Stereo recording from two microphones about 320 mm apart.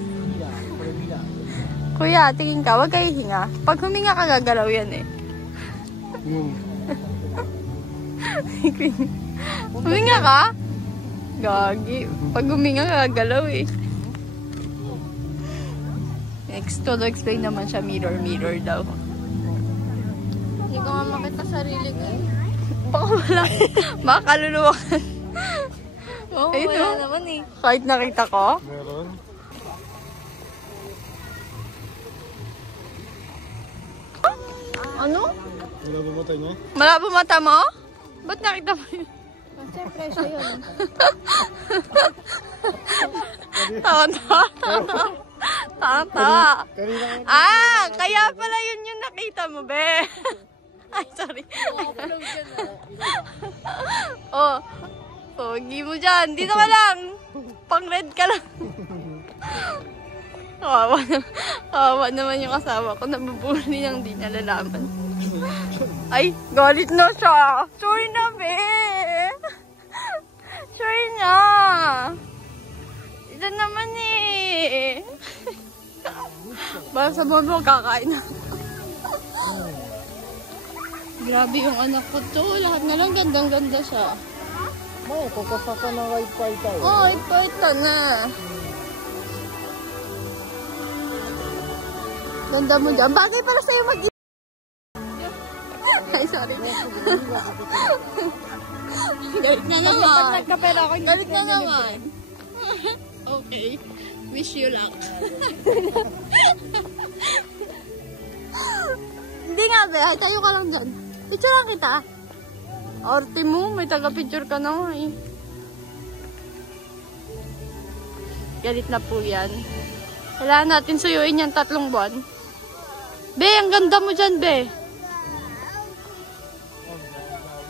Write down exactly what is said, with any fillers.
Kuya, tingin ka, huwag kayo hinga. Pag huminga ka, gagalaw yan eh. Hmm. Huminga ka? Gagi. Pag huminga ka, gagalaw eh. Next, todo explain naman siya, mirror, mirror daw. Hindi ko nga makita sarili ko eh. Baka wala. Baka kaluluwa ka. Oo, oh, wala naman eh. Kahit nakita ko? Meron. Ano? Malabo mata niya? Malabo mata mo? Ba't nakita mo yun? Siyempre siya yun. Tata. Tata. Ah, kaya pala yun yung nakita mo, be. Ay, sorry. Oh, pogi mo dyan. Dito ka lang. Pang red ka lang. Kawawa naman, kawawa naman yung kasama ko. Nabubuli niyang di niya lalaman. Ay, galit na siya. Sorry na, be. Sorry na. Ito naman eh. Baka sa mo kakain na. Grabe yung anak ko to. Lahat nga lang gandang-ganda siya. May, kukusa ka ng wifi tayo. Oo, oh, wifi ta na. Ganda mo dyan. Bagay para sa'yo mag- Ay, sorry. Galit na naman. Nagkapera ako. Galit na naman. Okay. Wish you luck. Hindi nga, be. Ay, tayo ka lang dyan. Picture lang kita. Arte mo. May taga-picture ka na nga eh. Galit na po yan. Kailangan natin suyuin yan tatlong buwan. Be, ang ganda mo dyan, be.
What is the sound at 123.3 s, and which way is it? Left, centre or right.
Speech, centre.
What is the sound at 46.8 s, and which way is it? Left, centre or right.
Speech, centre.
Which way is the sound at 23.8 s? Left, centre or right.
Centre.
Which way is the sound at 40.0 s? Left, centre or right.
Centre.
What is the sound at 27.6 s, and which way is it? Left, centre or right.
Speech, centre.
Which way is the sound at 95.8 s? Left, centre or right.
Centre.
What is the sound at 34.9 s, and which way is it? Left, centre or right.
Speech, centre.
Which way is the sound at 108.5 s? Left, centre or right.
Centre.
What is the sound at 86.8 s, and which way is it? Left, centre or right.
Speech, centre.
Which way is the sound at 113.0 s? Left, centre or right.
Centre.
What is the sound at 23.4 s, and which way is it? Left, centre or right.
A woman's voice, left.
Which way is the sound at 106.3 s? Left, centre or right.
Centre.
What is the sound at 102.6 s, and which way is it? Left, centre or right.
Music, centre.